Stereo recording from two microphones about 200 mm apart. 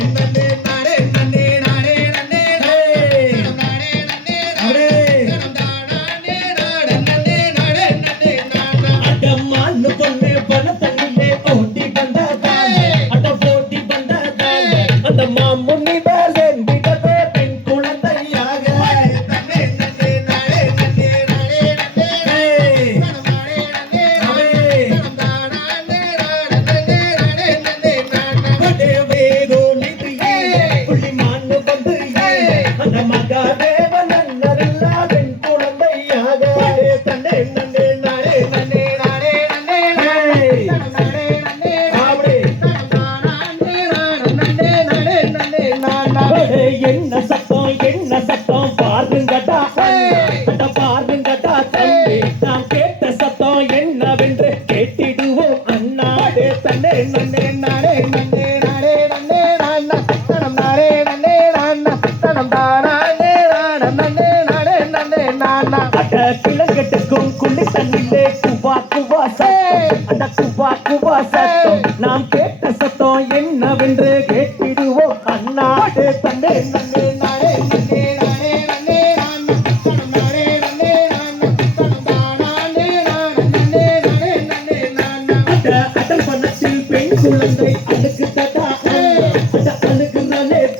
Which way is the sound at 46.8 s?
10° right (ahead or behind).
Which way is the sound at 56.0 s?
35° right (ahead or behind).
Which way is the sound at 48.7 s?
10° right (ahead or behind).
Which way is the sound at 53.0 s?
35° right (ahead or behind).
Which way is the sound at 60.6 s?
20° left (ahead or behind).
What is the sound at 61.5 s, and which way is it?
Music, 10° right (ahead or behind).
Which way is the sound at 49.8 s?
20° right (ahead or behind).